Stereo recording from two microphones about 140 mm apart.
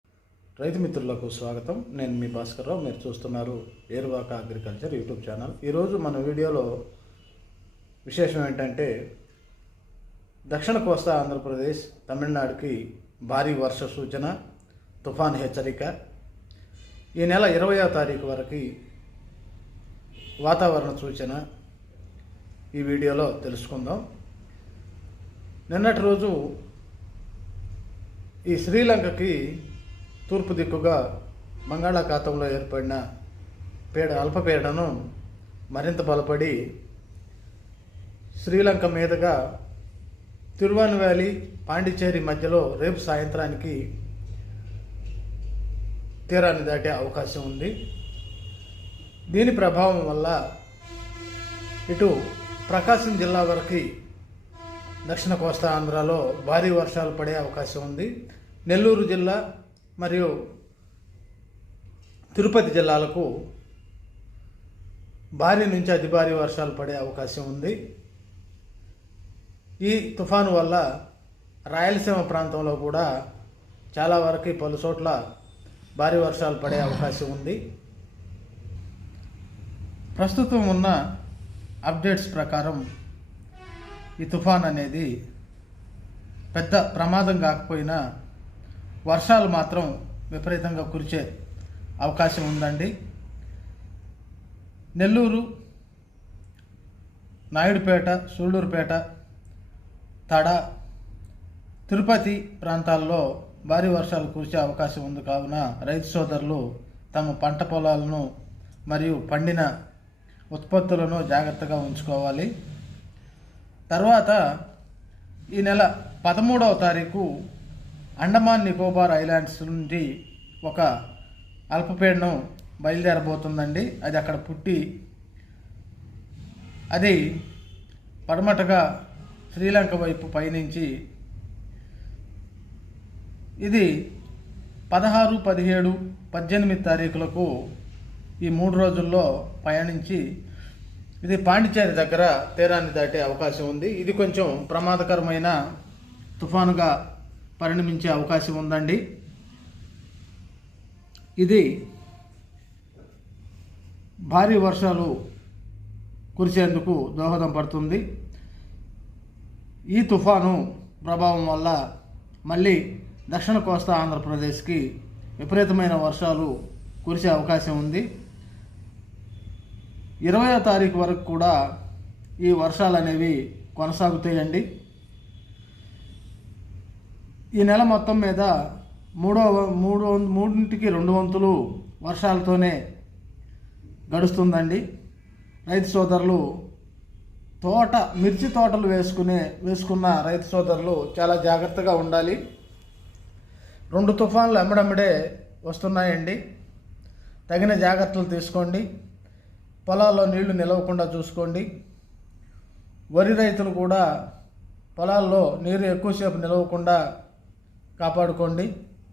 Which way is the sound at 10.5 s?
15° left (ahead or behind).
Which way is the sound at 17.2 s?
15° left (ahead or behind).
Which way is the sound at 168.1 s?
Centre (ahead or behind).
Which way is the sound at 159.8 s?
10° left (ahead or behind).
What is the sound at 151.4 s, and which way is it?
A man's voice, 10° left (ahead or behind).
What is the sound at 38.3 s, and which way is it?
A man's voice, 15° left (ahead or behind).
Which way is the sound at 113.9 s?
10° left (ahead or behind).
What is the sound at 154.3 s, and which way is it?
A man's voice, 10° left (ahead or behind).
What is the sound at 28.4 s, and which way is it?
A man's voice, 15° left (ahead or behind).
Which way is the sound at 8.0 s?
15° left (ahead or behind).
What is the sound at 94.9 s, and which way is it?
Speech, 10° left (ahead or behind).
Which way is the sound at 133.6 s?
10° left (ahead or behind).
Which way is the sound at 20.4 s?
15° left (ahead or behind).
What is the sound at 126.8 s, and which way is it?
A man's voice, 10° left (ahead or behind).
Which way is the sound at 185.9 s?
15° left (ahead or behind).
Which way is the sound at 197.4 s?
10° left (ahead or behind).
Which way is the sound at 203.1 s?
15° left (ahead or behind).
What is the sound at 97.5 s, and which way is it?
Speech, 10° left (ahead or behind).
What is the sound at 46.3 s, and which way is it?
A man's voice, 15° left (ahead or behind).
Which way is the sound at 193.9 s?
10° left (ahead or behind).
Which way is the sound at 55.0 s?
15° left (ahead or behind).